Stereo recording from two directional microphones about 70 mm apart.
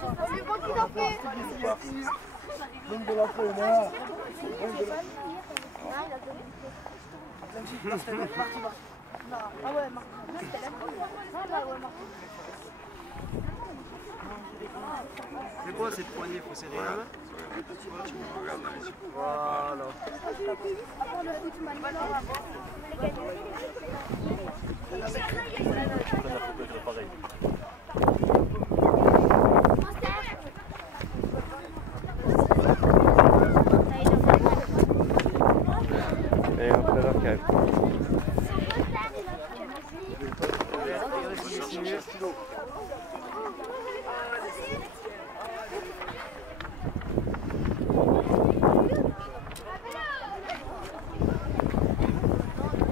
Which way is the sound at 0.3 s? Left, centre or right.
Centre.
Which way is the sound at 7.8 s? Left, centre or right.
Right.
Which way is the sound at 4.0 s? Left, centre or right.
Left.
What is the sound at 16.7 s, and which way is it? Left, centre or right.
Speech, centre.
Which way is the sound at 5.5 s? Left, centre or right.
Right.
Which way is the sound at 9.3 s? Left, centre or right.
Left.